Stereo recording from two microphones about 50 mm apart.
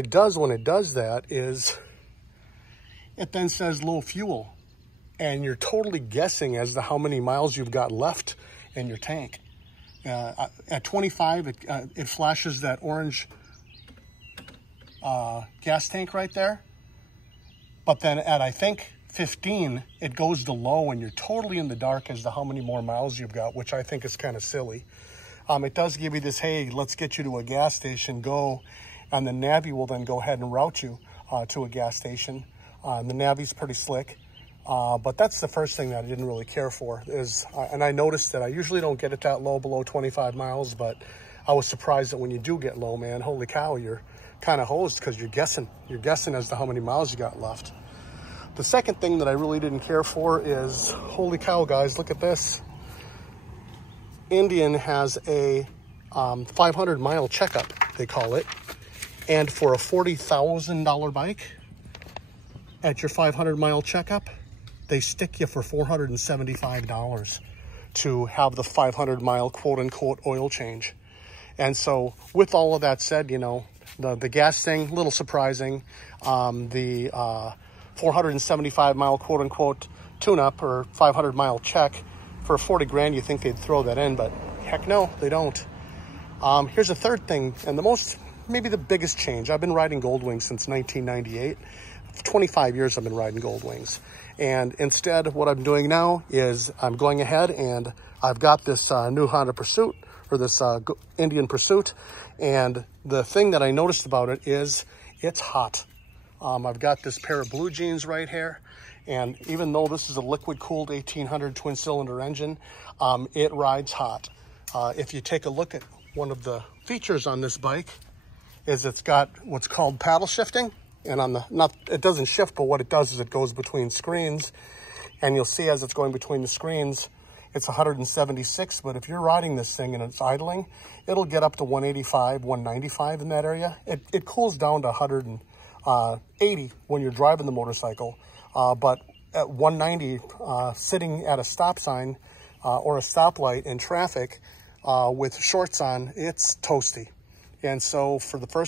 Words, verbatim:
It does when it does that is it then says low fuel, and you're totally guessing as to how many miles you've got left in your tank. Uh, at twenty-five, it, uh, it flashes that orange uh, gas tank right there. But then at, I think, fifteen, it goes to low, and you're totally in the dark as to how many more miles you've got, which I think is kind of silly. Um, it does give you this, hey, let's get you to a gas station, go, and the Navi will then go ahead and route you uh, to a gas station. Uh, and the Navi's pretty slick. Uh, but that's the first thing that I didn't really care for is, uh, and I noticed that I usually don't get it that low below twenty-five miles, but I was surprised that when you do get low, man, holy cow, you're kind of hosed because you're guessing. You're guessing as to how many miles you got left. The second thing that I really didn't care for is, holy cow, guys, look at this. Indian has a um, five hundred mile checkup, they call it. And for a forty thousand dollar bike, at your five hundred mile checkup, they stick you for four hundred seventy-five dollars to have the five hundred mile quote unquote oil change. And so with all of that said, you know, the, the gas thing, a little surprising. Um, the uh, four hundred seventy-five mile quote unquote tune-up or five hundred mile check for forty grand, you think they'd throw that in, but heck no, they don't. Um, here's a third thing, and the most, maybe the biggest change. I've been riding Goldwings since nineteen ninety-eight. For twenty-five years I've been riding Goldwings. And instead, what I'm doing now is I'm going ahead and I've got this uh, new Honda Pursuit, or this uh, Indian Pursuit. And the thing that I noticed about it is it's hot. Um, I've got this pair of blue jeans right here. And even though this is a liquid-cooled eighteen hundred twin-cylinder engine, um, it rides hot. Uh, if you take a look at one of the features on this bike, is it's got what's called paddle shifting. And on the, not, it doesn't shift, but what it does is it goes between screens. And you'll see as it's going between the screens, it's one hundred seventy-six. But if you're riding this thing and it's idling, it'll get up to one eighty-five, one ninety-five in that area. It, it cools down to one hundred eighty when you're driving the motorcycle. Uh, but at one ninety, uh, sitting at a stop sign uh, or a stoplight in traffic uh, with shorts on, it's toasty. And so for the first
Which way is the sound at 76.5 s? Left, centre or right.
Left.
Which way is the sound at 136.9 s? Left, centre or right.
Left.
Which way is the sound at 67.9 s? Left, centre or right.
Left.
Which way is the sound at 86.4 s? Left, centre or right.
Left.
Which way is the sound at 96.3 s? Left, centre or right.
Left.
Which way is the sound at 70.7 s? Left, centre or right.
Left.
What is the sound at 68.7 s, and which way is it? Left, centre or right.
Speech, left.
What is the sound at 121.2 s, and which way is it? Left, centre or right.
Speech, left.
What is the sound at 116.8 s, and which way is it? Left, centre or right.
Speech, right.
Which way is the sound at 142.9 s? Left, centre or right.
Left.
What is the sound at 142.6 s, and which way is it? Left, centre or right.
Speech, left.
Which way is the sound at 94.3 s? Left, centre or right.
Left.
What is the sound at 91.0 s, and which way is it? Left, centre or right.
Speech, left.